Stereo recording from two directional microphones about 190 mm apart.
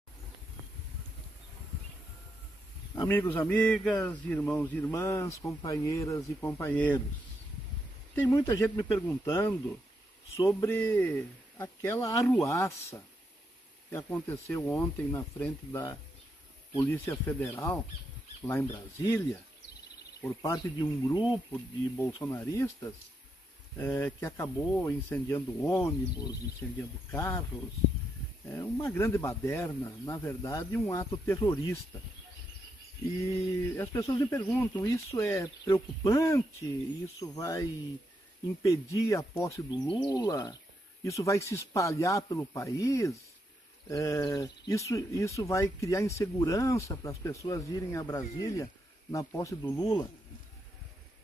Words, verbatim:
Amigos, amigas, irmãos e irmãs, companheiras e companheiros. Tem muita gente me perguntando sobre aquela arruaça que aconteceu ontem na frente da Polícia Federal, lá em Brasília, por parte de um grupo de bolsonaristas é, que acabou incendiando ônibus, incendiando carros. É uma grande baderna, na verdade, um ato terrorista. E as pessoas me perguntam, isso é preocupante? Isso vai impedir a posse do Lula? Isso vai se espalhar pelo país? É, isso, isso vai criar insegurança para as pessoas irem a Brasília na posse do Lula?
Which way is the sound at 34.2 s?
15° left (ahead or behind).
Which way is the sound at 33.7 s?
15° left (ahead or behind).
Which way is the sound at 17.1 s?
15° left (ahead or behind).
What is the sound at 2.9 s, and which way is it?
A man's voice, 15° left (ahead or behind).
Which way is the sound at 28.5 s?
15° left (ahead or behind).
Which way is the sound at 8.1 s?
10° left (ahead or behind).